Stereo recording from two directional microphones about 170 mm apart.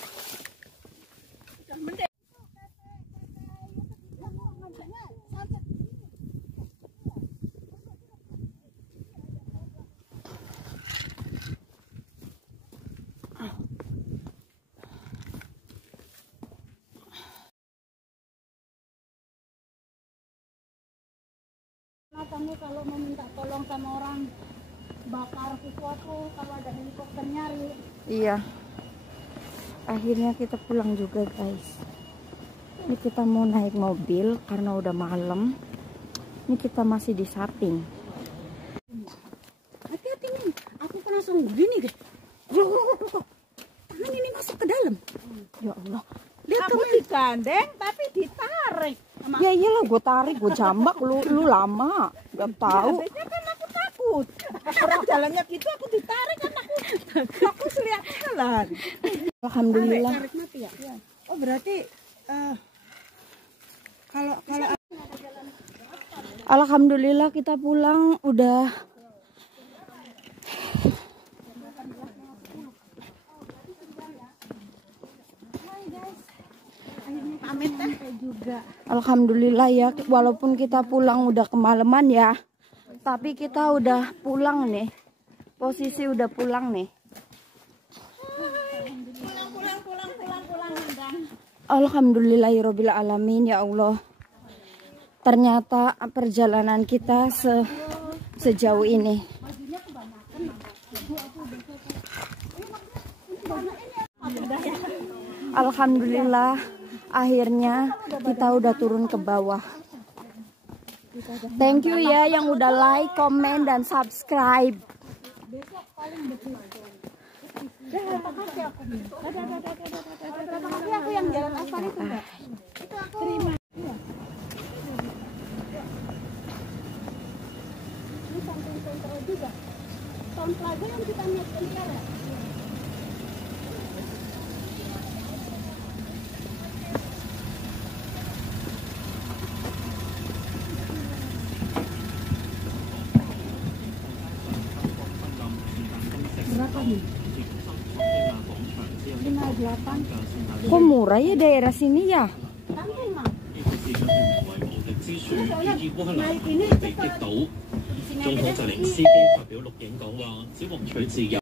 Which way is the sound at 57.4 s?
10° right (ahead or behind).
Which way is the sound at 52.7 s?
15° right (ahead or behind).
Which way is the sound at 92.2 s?
30° right (ahead or behind).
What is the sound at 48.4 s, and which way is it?
Speech, 15° right (ahead or behind).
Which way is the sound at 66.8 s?
40° right (ahead or behind).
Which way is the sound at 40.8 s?
90° right.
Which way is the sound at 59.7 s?
80° right.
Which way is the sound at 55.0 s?
25° right (ahead or behind).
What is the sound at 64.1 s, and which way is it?
Speech, 70° right (ahead or behind).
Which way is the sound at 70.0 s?
40° right (ahead or behind).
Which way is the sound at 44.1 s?
60° right (ahead or behind).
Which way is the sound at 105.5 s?
10° right (ahead or behind).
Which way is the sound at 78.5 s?
20° right (ahead or behind).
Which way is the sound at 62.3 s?
90° right.